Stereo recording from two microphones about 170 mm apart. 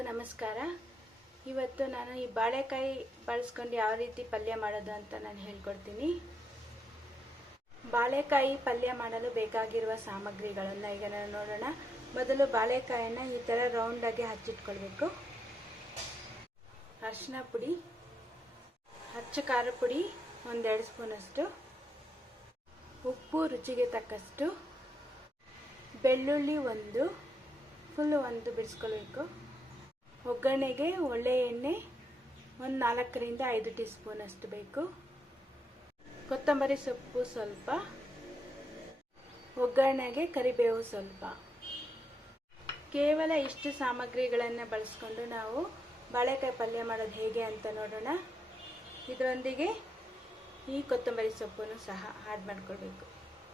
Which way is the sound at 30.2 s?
10° right (ahead or behind).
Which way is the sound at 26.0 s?
15° right (ahead or behind).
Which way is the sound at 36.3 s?
5° right (ahead or behind).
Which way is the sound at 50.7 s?
5° right (ahead or behind).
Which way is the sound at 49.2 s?
5° right (ahead or behind).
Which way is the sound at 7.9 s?
10° right (ahead or behind).